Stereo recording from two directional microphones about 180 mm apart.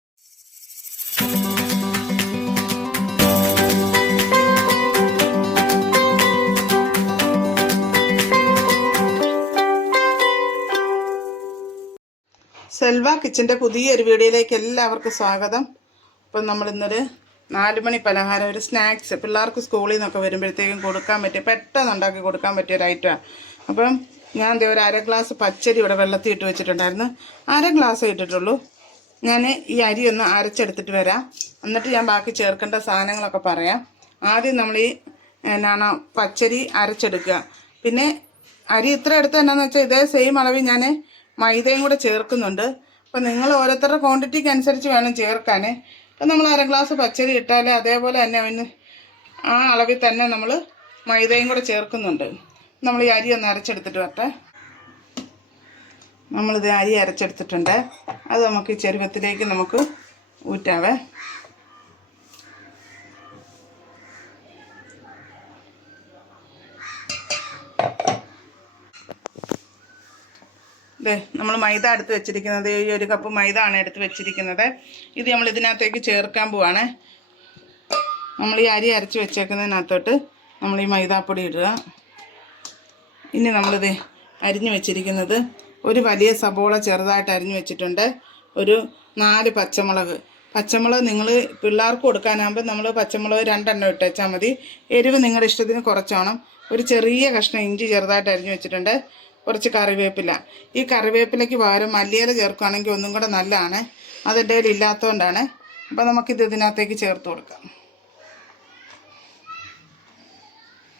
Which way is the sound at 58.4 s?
60° left (ahead or behind).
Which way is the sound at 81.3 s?
55° left (ahead or behind).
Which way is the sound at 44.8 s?
35° left (ahead or behind).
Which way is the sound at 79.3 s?
30° left (ahead or behind).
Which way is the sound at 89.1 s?
50° left (ahead or behind).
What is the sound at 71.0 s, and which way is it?
Speech, 30° left (ahead or behind).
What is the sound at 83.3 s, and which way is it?
Speech, 55° left (ahead or behind).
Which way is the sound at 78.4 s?
45° left (ahead or behind).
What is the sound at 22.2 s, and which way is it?
Speech, 40° left (ahead or behind).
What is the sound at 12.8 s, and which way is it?
Speech, 35° left (ahead or behind).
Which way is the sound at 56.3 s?
45° left (ahead or behind).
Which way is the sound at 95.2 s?
55° left (ahead or behind).